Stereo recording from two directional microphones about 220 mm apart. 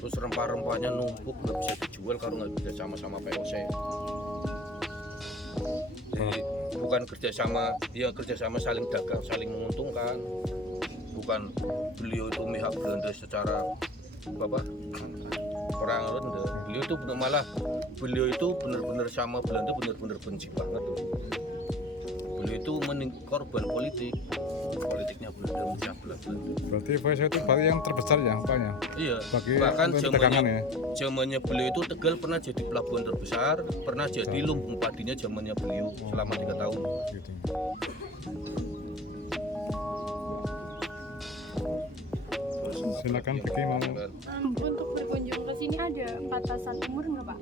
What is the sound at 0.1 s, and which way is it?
Speech, 5° left (ahead or behind).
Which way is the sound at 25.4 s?
Centre (ahead or behind).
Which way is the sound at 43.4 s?
5° right (ahead or behind).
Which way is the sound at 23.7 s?
5° left (ahead or behind).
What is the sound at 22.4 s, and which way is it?
Speech, 5° left (ahead or behind).